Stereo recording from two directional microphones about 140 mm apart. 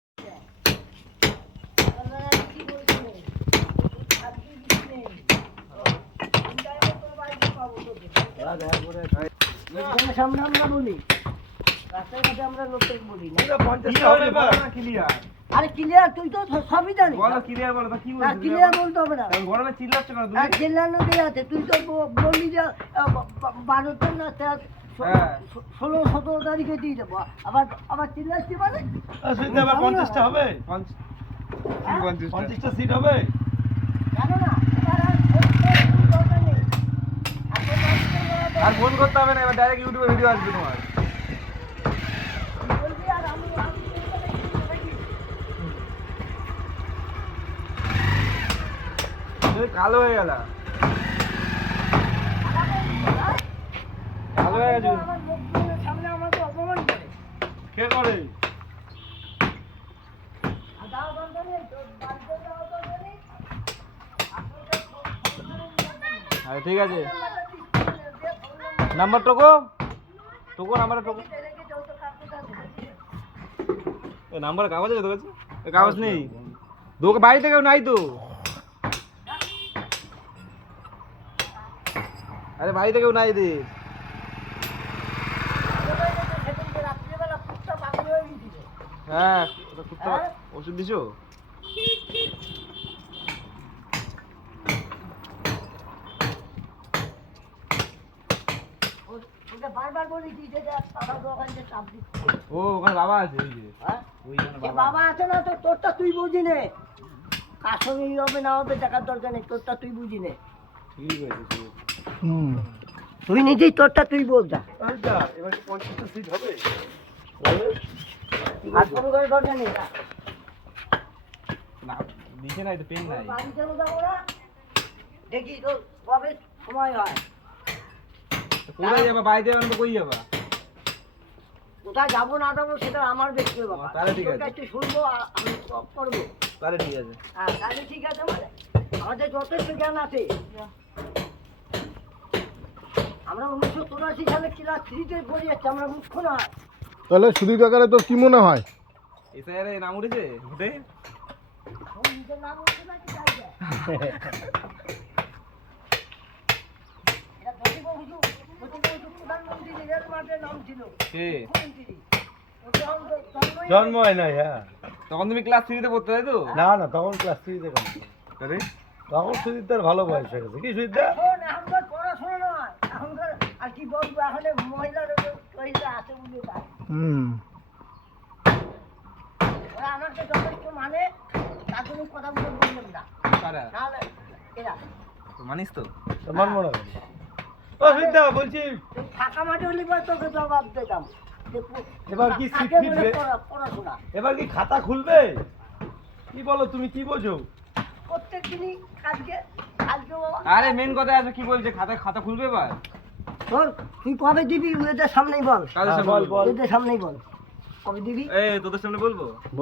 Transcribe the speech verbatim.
সামনে আমরা বলি রাস্তার কাছে আমরা লোককে বলি আরে ক্লিয়ার তুই তো সবই জানিস বলো ক্লিয়ার বলো কি বলছিস ক্লিয়ার বলতে হবে না গরমে চিল্লাচ্ছ কেন তুমি চিল্লানো কে আছে তুই তো বললি যে বারো টা না ষোলো সতেরো তারিখে দিয়ে দেবো আবার আবার চিল্লাচ্ছি মানে আবার পঞ্চাশটা হবে পঞ্চাশটা সিট হবে জানো না আর ফোন করতে হবে না এবার ডাইরেক্ট ইউটিউবে ভিডিও আসবে তোমার কালো হয়ে গেল কালো হয়ে গেছে সামনে আমাকে অপমান করে কে করে দাও বন্ধ নেই তো বাধ্য দাও তো নেই আরে ঠিক আছে নাম্বার টোকো টোকো নাম্বারটা টোকো এ নাম্বার কাগজ আছে তোর কাছে এ কাগজ নেই দোকে বাড়িতে কেউ নাই তো আরে বাড়িতে কেউ নাই রে হ্যাঁ ওটা কুত্তা ওষুধ দিছো বারবার বলি দিতে যা বাবা দোকানে চাপ দিচ্ছে ও ওখানে বাবা আছে ওই যে হ্যাঁ ওইখানে বাবা বাবা আছে না তো তোরটা তুই বুঝি নে কার সঙ্গে হবে না হবে টাকার দরকার নেই তোরটা তুই বুঝি নে ঠিক আছে হুম তুই নিজেই তোরটা তুই বল যা আচ্ছা এবার কি পঞ্চাশটা সিট হবে আর কোনো করে দরকার নেই না নিচে নাই তো পেন নাই বাড়ি চলে যাবো না দেখি তো কবে সময় হয় কোথায় যাবা বাইরে আনবো কই যাবা কোথায় যাবো না যাবো সেটা আমার ব্যক্তিগত ব্যাপার তাহলে ঠিক আছে একটু শুনবো আমি করব তাহলে ঠিক আছে হ্যাঁ তাহলে ঠিক আছে মানে আমাদের যথেষ্ট জ্ঞান আছে আমরা উনিশশো চুরাশি সালে ক্লাস থ্রিতে পড়ে যাচ্ছি আমরা মুখ্য না তাহলে সুদীপ কাকারে তোর কি মনে হয় এসআইআর নাম উঠেছে ভোটে নিজের নাম উঠেছে নাকি যাই যায় এটা প্রতিব হুজুর প্রধানমন্ত্রী রেল মাঠের নাম ছিল কে জন্ম হয় না হ্যাঁ তখন তুমি ক্লাস থ্রিতে পড়তে তাই তো না না তখন ক্লাস থ্রিতে কেন আরে তখন সুদীপদার ভালো বয়স হয়ে গেছে কি সুদীপদা এখন এখনকার পড়াশোনা নয় এখনকার আর কি বলবো এখন মহিলার পয়সা আছে বলে তাই হুম ওরা আমাকে যথেষ্ট মানে তার জন্য কথা বলে বললাম না কারা না এরা তো মানিস তো তোমার মনে হয় ও সুদীপদা বলছি ফাঁকা মাঠে হলে পরে তোকে জবাব দিতাম এবার কি শিখবে পড়াশোনা এবার কি খাতা খুলবে কি বলো তুমি কি বোঝো প্রত্যেক দিনই কালকে কালকে আরে মেন কথা আছে কি বলছে খাতা খাতা খুলবে এবার তোর তুই কবে দিবি ওদের সামনেই বল বল বল ওদের সামনেই বল কবে দিবি এই তোদের সামনে বলবো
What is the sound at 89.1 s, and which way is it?
Speech, 25° right (ahead or behind).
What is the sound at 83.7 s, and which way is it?
Vehicle, centre (ahead or behind).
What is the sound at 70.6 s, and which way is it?
Speech, 25° right (ahead or behind).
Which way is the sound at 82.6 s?
30° right (ahead or behind).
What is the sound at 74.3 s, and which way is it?
Speech, 20° right (ahead or behind).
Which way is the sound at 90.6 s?
30° right (ahead or behind).